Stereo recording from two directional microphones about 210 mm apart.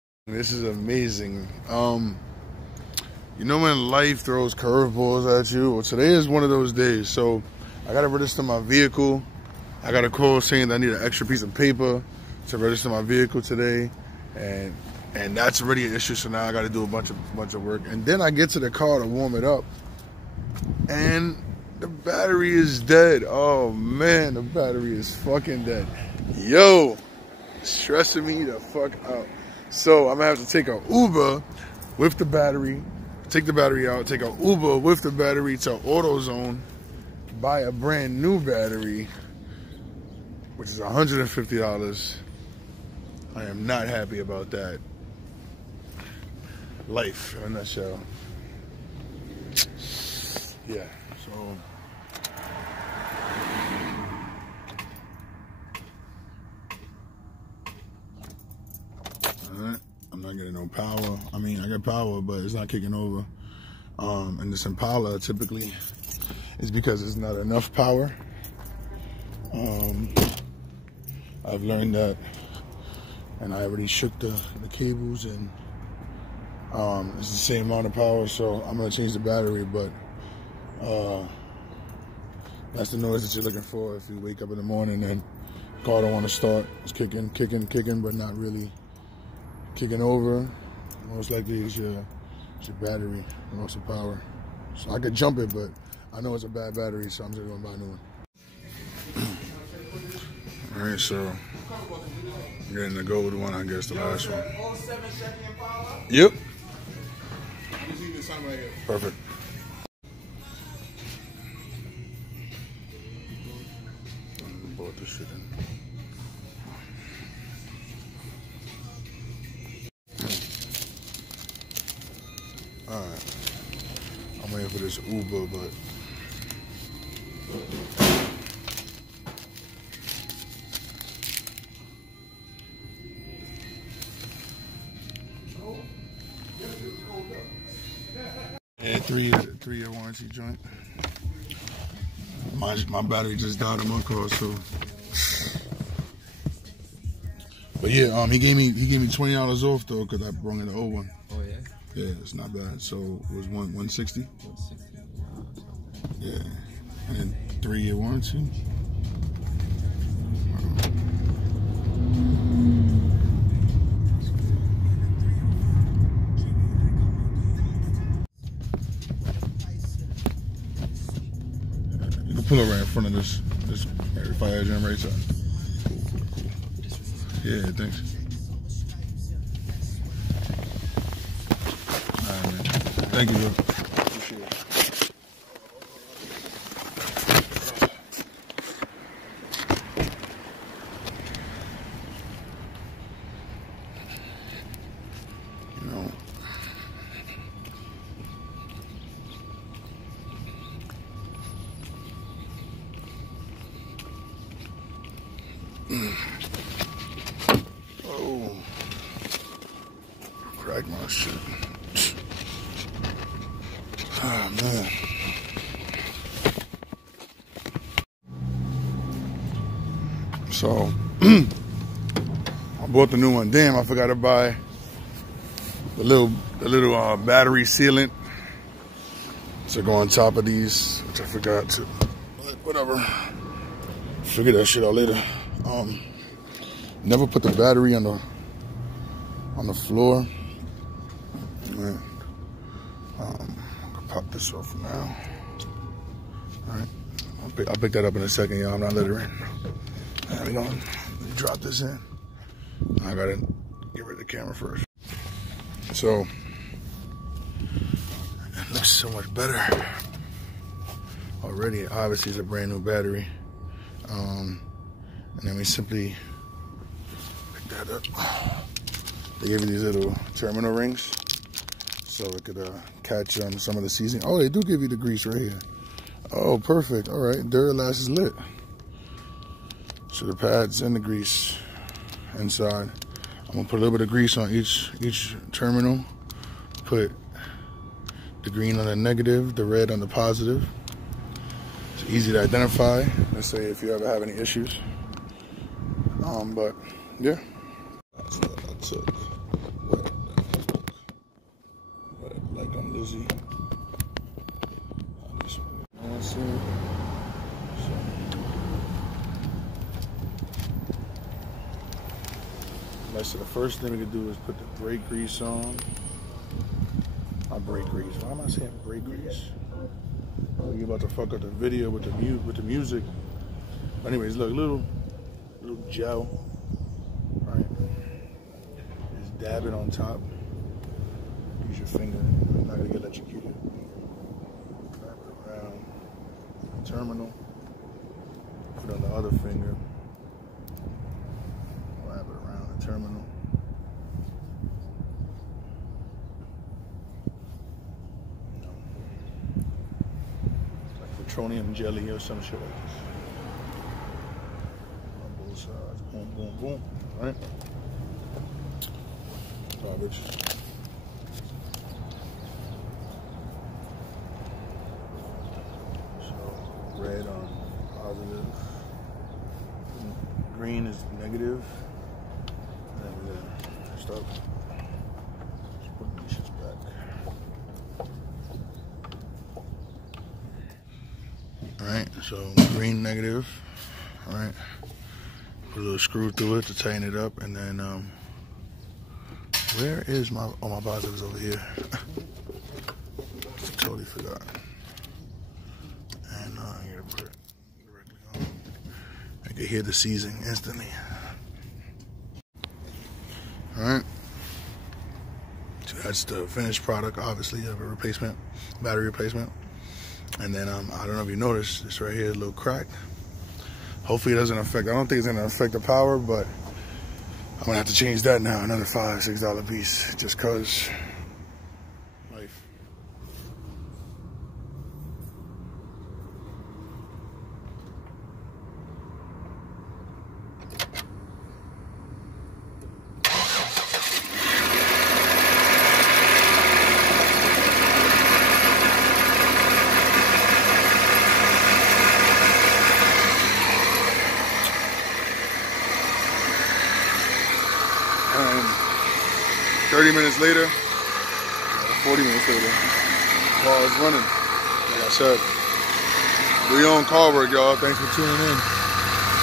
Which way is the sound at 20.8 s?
10° right (ahead or behind).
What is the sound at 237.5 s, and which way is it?
Speech, 20° right (ahead or behind).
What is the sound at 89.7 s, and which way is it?
Speech, 20° left (ahead or behind).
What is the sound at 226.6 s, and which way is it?
Speech, 5° right (ahead or behind).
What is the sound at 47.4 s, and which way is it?
Speech, 20° right (ahead or behind).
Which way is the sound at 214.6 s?
35° right (ahead or behind).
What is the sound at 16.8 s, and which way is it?
Speech, 10° left (ahead or behind).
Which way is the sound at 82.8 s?
20° left (ahead or behind).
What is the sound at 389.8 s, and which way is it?
Speech, 5° right (ahead or behind).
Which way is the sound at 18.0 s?
20° right (ahead or behind).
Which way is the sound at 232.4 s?
25° right (ahead or behind).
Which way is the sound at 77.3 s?
30° left (ahead or behind).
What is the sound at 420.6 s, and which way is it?
Speech, centre (ahead or behind).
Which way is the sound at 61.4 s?
35° left (ahead or behind).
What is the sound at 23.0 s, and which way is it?
Speech, 5° left (ahead or behind).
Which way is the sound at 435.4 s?
45° right (ahead or behind).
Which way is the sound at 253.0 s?
5° right (ahead or behind).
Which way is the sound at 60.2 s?
30° left (ahead or behind).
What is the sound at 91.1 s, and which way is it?
Speech, 30° left (ahead or behind).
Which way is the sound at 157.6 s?
25° right (ahead or behind).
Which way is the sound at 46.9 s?
5° left (ahead or behind).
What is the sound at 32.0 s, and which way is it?
Speech, 10° right (ahead or behind).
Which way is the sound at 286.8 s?
5° right (ahead or behind).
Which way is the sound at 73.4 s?
20° left (ahead or behind).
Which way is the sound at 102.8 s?
Centre (ahead or behind).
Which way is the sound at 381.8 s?
Centre (ahead or behind).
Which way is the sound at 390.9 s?
15° right (ahead or behind).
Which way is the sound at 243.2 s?
15° right (ahead or behind).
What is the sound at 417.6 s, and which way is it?
Speech, 5° right (ahead or behind).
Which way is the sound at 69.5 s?
45° left (ahead or behind).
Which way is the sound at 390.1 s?
20° right (ahead or behind).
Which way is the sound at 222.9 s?
10° right (ahead or behind).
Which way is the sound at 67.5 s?
35° left (ahead or behind).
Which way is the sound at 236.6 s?
30° right (ahead or behind).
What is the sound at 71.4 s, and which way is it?
Speech, 35° left (ahead or behind).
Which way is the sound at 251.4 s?
20° right (ahead or behind).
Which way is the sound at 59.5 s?
15° left (ahead or behind).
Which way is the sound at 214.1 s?
20° right (ahead or behind).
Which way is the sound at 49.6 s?
Centre (ahead or behind).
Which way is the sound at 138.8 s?
35° right (ahead or behind).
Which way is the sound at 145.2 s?
15° right (ahead or behind).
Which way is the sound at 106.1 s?
Centre (ahead or behind).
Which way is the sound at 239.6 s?
20° right (ahead or behind).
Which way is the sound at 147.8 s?
25° right (ahead or behind).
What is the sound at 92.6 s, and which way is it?
Speech, 25° left (ahead or behind).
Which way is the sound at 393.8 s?
15° right (ahead or behind).